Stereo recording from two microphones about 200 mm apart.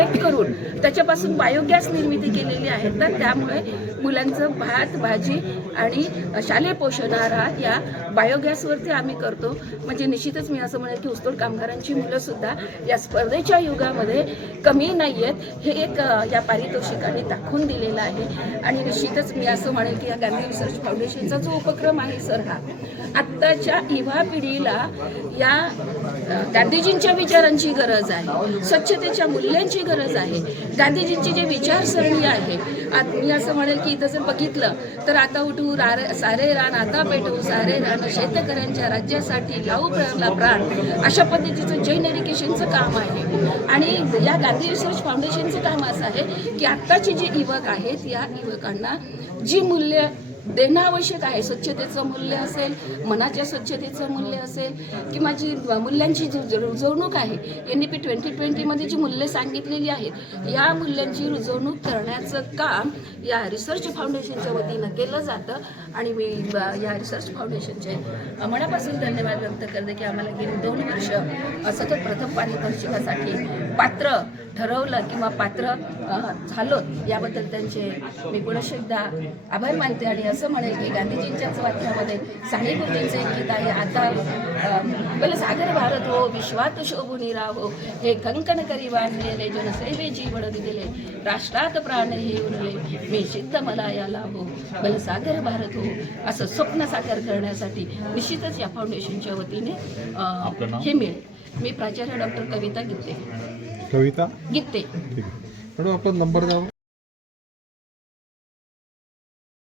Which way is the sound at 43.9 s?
10° right (ahead or behind).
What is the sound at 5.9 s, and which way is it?
A woman's voice, 55° right (ahead or behind).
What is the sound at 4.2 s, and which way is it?
A woman's voice, 10° right (ahead or behind).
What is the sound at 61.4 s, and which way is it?
A woman's voice, 35° right (ahead or behind).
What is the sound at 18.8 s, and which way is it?
A woman's voice, 10° right (ahead or behind).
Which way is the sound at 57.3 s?
10° right (ahead or behind).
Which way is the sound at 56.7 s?
35° right (ahead or behind).